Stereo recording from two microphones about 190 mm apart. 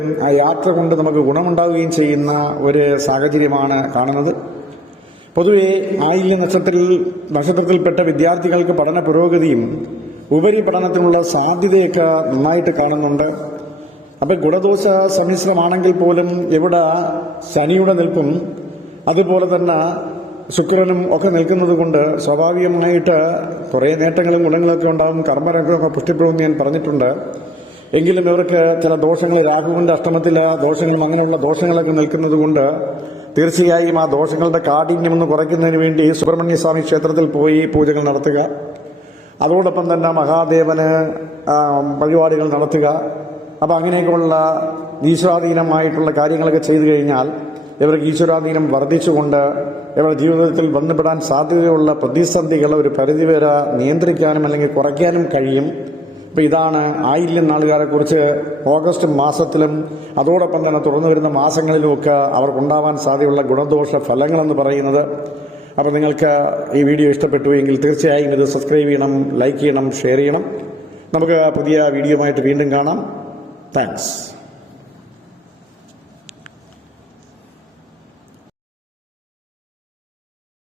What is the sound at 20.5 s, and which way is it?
A man's voice, 35° right (ahead or behind).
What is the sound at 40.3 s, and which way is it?
A man's voice, 20° right (ahead or behind).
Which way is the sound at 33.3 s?
15° right (ahead or behind).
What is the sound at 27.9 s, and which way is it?
A man's voice, 30° right (ahead or behind).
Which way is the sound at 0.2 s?
30° right (ahead or behind).